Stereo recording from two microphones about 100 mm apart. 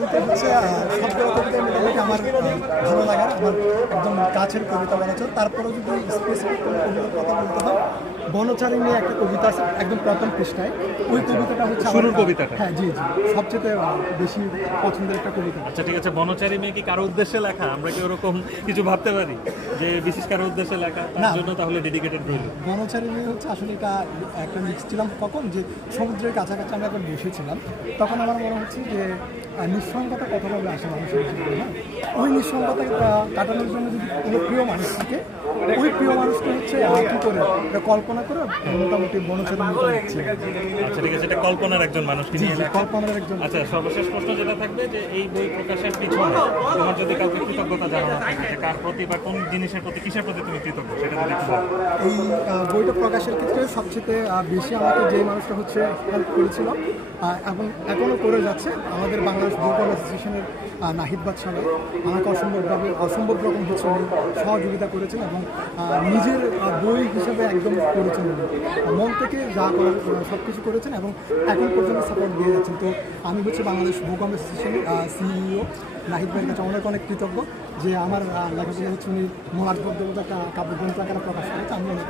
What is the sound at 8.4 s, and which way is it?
Speech, 35° right (ahead or behind).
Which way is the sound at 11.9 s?
35° right (ahead or behind).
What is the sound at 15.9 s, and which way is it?
Speech, 55° right (ahead or behind).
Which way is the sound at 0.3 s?
30° right (ahead or behind).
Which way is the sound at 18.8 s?
40° right (ahead or behind).